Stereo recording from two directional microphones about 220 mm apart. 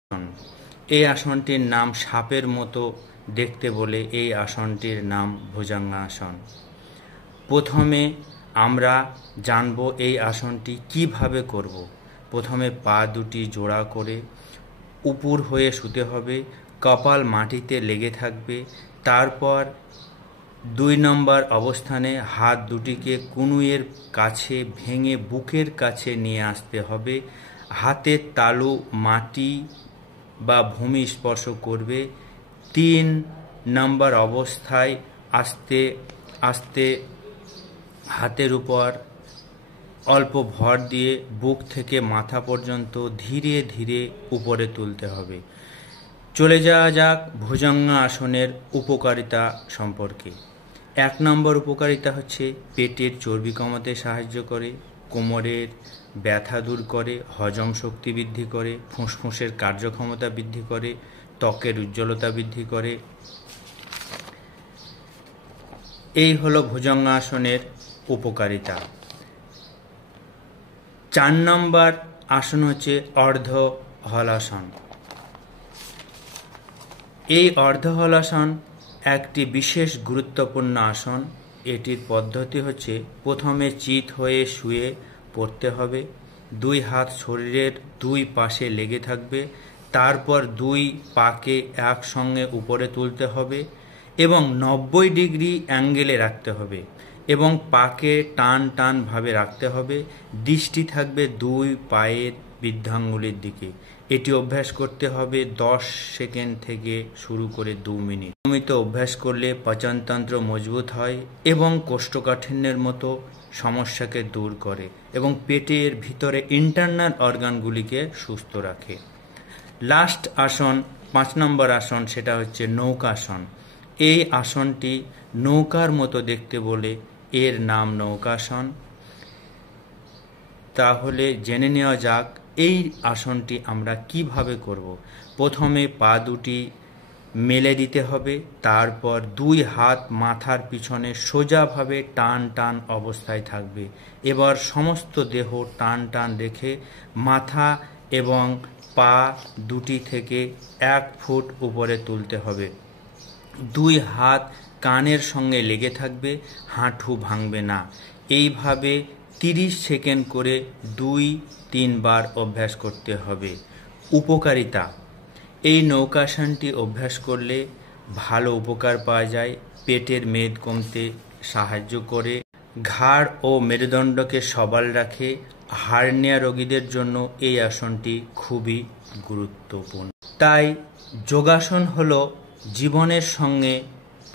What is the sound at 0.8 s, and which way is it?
A man's voice, 55° left (ahead or behind).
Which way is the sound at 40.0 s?
55° left (ahead or behind).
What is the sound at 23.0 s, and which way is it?
A man's voice, 55° left (ahead or behind).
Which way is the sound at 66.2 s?
55° left (ahead or behind).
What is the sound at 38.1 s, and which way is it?
A man's voice, 55° left (ahead or behind).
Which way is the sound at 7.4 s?
55° left (ahead or behind).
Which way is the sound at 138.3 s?
55° left (ahead or behind).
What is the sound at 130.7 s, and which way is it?
A man's voice, 55° left (ahead or behind).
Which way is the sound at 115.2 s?
55° left (ahead or behind).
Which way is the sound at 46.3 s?
55° left (ahead or behind).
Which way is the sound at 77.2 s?
55° left (ahead or behind).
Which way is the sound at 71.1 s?
55° left (ahead or behind).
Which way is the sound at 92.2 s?
55° left (ahead or behind).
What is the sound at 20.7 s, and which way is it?
A man's voice, 55° left (ahead or behind).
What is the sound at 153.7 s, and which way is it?
Speech, 55° left (ahead or behind).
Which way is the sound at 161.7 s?
55° left (ahead or behind).